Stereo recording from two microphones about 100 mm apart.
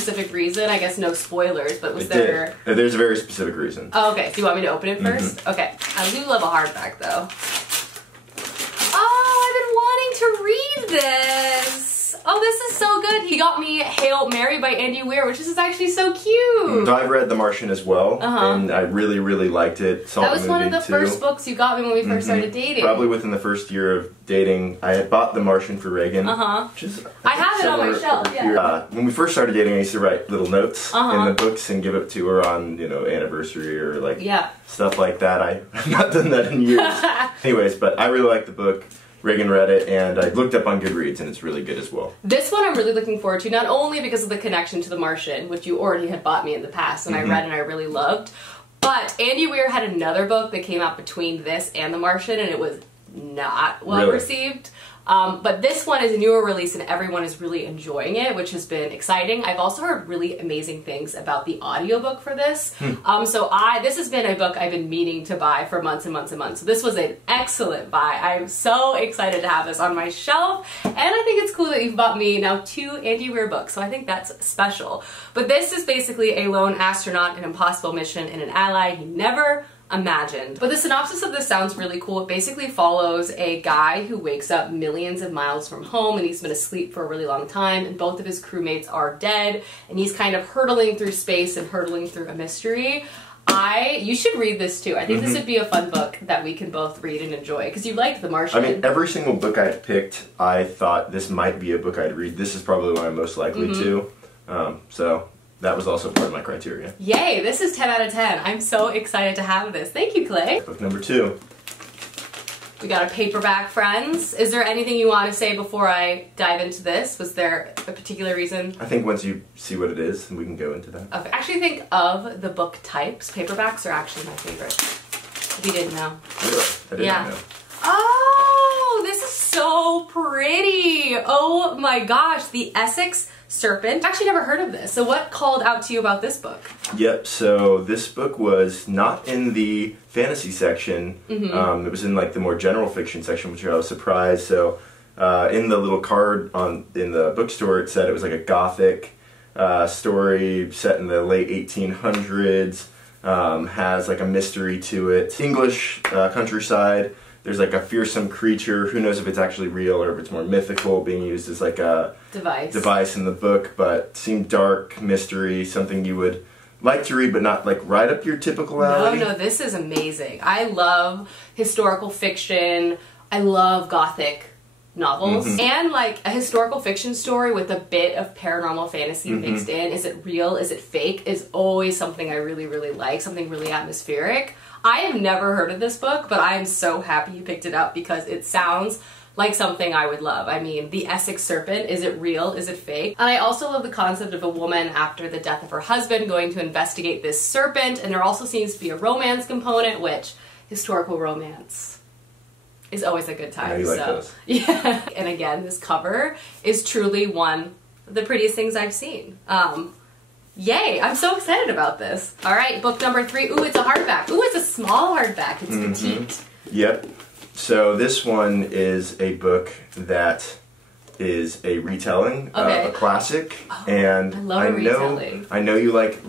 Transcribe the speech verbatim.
specific reason? I guess no spoilers, but was it there... Did. There's a very specific reason. Oh, okay. So you want me to open it first? Mm-hmm. Okay. I do love a hardback, though. Oh, I've been wanting to read this. Oh, this is so good. He got me Hail Mary by Andy Weir, which is actually so cute. So I've read The Martian as well, uh-huh. and I really, really liked it. Saw that was one of the too. first books you got me when we first mm-hmm. started dating. Probably within the first year of dating. I had bought The Martian for Reagan. Uh-huh. Which is, I, I have it on my shelf, yeah. Uh, when we first started dating, I used to write little notes uh-huh. in the books and give it to her on, you know, anniversary or like yeah. stuff like that. I, I've not done that in years. Anyways, but I really liked the book. Reagan read it, and I looked up on Goodreads, and it's really good as well. This one I'm really looking forward to, not only because of the connection to The Martian, which you already had bought me in the past, and mm-hmm. I read and I really loved, but Andy Weir had another book that came out between this and The Martian, and it was not well really? received. Um, but this one is a newer release, and everyone is really enjoying it, which has been exciting. I've also heard really amazing things about the audiobook for this. Hmm. Um, so I, this has been a book I've been meaning to buy for months and months and months. So this was an excellent buy. I'm so excited to have this on my shelf. And I think it's cool that you've bought me now two Andy Weir books. So I think that's special. But this is basically a lone astronaut, an impossible mission, and an ally he never imagined. But the synopsis of this sounds really cool. It basically follows a guy who wakes up millions of miles from home, and he's been asleep for a really long time, and both of his crewmates are dead, and he's kind of hurtling through space and hurtling through a mystery. I, you should read this too. I think mm-hmm. this would be a fun book that we can both read and enjoy, because you liked The Martian. I mean, every single book I picked, I thought this might be a book I'd read. This is probably one I'm most likely mm-hmm. to. Um, so that was also part of my criteria. Yay, this is ten out of ten. I'm so excited to have this. Thank you, Clay. Book number two. We got a paperback, friends. Is there anything you want to say before I dive into this? Was there a particular reason? I think once you see what it is, we can go into that. Okay. I actually think of the book types, paperbacks are actually my favorite. If you didn't know. Really? I didn't yeah. know. Oh, this is so pretty. Oh my gosh, the Essex Serpent. Actually never heard of this. So what called out to you about this book? Yep, so this book was not in the fantasy section. Mm-hmm. um, it was in like the more general fiction section, which I was surprised. So uh, in the little card on in the bookstore, it said it was like a gothic uh, story set in the late eighteen hundreds, um, has like a mystery to it. English uh, countryside. There's like a fearsome creature. Who knows if it's actually real or if it's more mythical, being used as like a device device in the book, but seemed dark, mystery, something you would like to read, but not like right up your typical alley. No, no, this is amazing. I love historical fiction. I love gothic novels. Mm-hmm. And like a historical fiction story with a bit of paranormal fantasy mm-hmm. mixed in. Is it real? Is it fake? Is always something I really, really like. Something really atmospheric. I have never heard of this book, but I am so happy you picked it up because it sounds like something I would love. I mean, the Essex Serpent, is it real? Is it fake? And I also love the concept of a woman after the death of her husband going to investigate this serpent, and there also seems to be a romance component, which historical romance is always a good time. Yeah, you like so. those. Yeah. And again, this cover is truly one of the prettiest things I've seen. Um, Yay! I'm so excited about this. All right, book number three. Ooh, it's a hardback. Ooh, it's a small hardback. It's mm-hmm. petite. Yep. So this one is a book that is a retelling okay. of a classic, oh, and I, love I know retelling. I know you like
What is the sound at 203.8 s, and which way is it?
A woman's voice, centre (ahead or behind).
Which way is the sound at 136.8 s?
Centre (ahead or behind).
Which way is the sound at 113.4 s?
10° right (ahead or behind).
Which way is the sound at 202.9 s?
10° right (ahead or behind).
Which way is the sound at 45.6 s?
5° right (ahead or behind).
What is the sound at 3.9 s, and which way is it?
Speech, 5° right (ahead or behind).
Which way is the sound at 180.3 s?
5° right (ahead or behind).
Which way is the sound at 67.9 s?
10° right (ahead or behind).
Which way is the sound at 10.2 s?
10° right (ahead or behind).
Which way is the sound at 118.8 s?
5° left (ahead or behind).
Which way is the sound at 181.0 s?
5° right (ahead or behind).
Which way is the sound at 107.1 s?
5° right (ahead or behind).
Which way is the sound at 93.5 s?
10° right (ahead or behind).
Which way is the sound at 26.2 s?
5° right (ahead or behind).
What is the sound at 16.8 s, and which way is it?
Speech, 5° left (ahead or behind).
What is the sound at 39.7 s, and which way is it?
Speech, 5° right (ahead or behind).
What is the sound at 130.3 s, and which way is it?
A woman's voice, 5° right (ahead or behind).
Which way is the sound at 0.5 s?
5° right (ahead or behind).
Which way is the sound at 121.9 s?
10° right (ahead or behind).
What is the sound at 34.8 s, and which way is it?
Speech, 5° left (ahead or behind).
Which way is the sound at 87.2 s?
5° right (ahead or behind).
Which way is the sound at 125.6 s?
10° right (ahead or behind).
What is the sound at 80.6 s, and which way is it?
Speech, 5° right (ahead or behind).